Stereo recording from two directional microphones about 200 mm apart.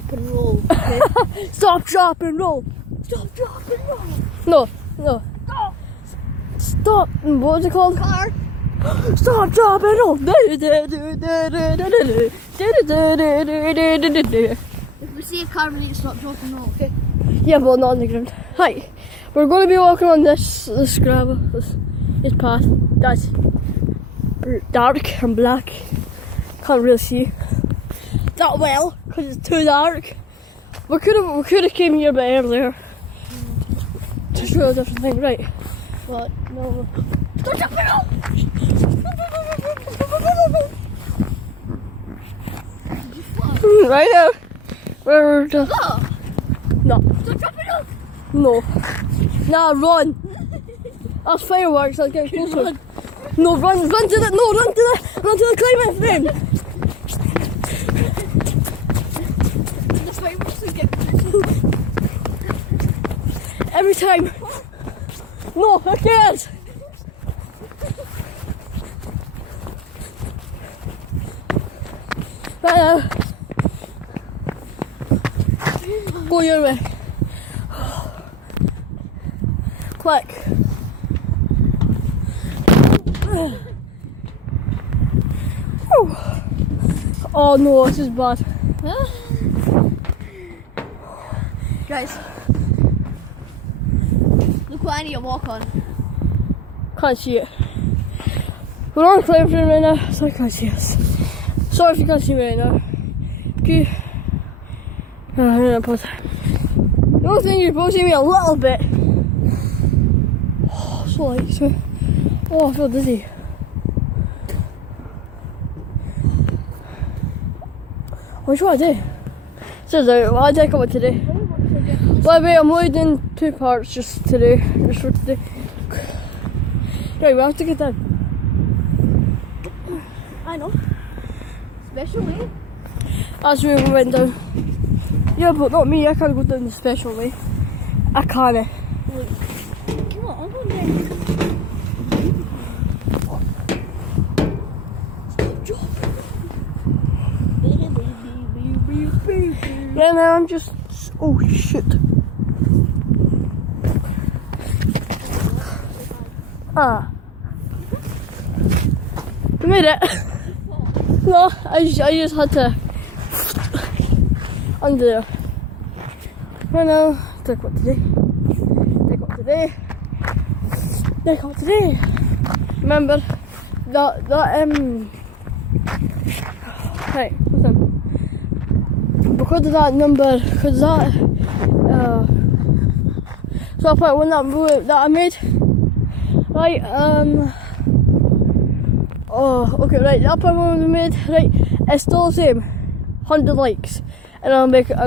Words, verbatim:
and roll. Okay? Stop, drop, and roll. Stop, drop, and roll. No, no. Stop. Stop. What was it called? Car. Stop, drop, and roll. If we see a car, we need to stop, drop, and roll. Okay? Yeah, but not on the ground. Hi. We're going to be walking on this this gravel, this this path. That's dark and black. Can't really see that well because it's too dark. We could have we could have came here a bit earlier mm. to show a different thing, right? But no. Stop jumping up! Right now, we're just no. Stop jumping up! No. Nah, run. That's fireworks. I'll get closer. Run. No, run, run to the, no, run to the, run to the climate frame. The fireworks will get every time. No, I can't. Right now. Go your way. Quick. Oh no, this is bad. Huh? Guys, look what I need to walk on. Can't see it. We're on climb frame right now, so I can't see us. Sorry if you can't see me right now. Okay. Uh, I'm gonna pause. The only thing you're supposed to see me a little bit. Oh, so light. So, oh, I feel dizzy. What do you want to do? Says out. Well, I did come today. By the way, I'm only doing two parts just today. Just for today. Right, we have to get down. I know. Special way. That's where we went down. Yeah, but not me. I can't go down the special way. I can't. Look. Come on, I'm going down. Yeah, now I'm just. Oh shit. Ah. We made it. No, I just, I just had to. Under there. Right now, take what today. Take what today. Take what today. Remember that that um. Hey, what's up? Because of that number, because that uh, so I put one that that I made. Right, um. Oh, okay, right. That part one we made. Right, it's still the same. one hundred likes, and I'll make.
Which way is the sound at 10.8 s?
10° right (ahead or behind).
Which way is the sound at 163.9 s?
30° right (ahead or behind).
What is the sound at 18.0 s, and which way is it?
Speech, centre (ahead or behind).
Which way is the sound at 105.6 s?
Centre (ahead or behind).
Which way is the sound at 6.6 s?
20° left (ahead or behind).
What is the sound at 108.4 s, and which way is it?
Speech, 15° left (ahead or behind).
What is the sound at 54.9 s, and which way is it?
Speech, 15° left (ahead or behind).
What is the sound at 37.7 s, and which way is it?
Speech, 30° right (ahead or behind).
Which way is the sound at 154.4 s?
45° right (ahead or behind).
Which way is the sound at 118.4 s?
20° left (ahead or behind).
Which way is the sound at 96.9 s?
25° left (ahead or behind).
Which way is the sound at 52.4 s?
25° left (ahead or behind).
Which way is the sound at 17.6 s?
15° right (ahead or behind).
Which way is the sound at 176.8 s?
Centre (ahead or behind).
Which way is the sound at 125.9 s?
20° left (ahead or behind).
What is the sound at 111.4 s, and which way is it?
A woman's voice, 15° left (ahead or behind).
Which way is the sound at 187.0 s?
30° left (ahead or behind).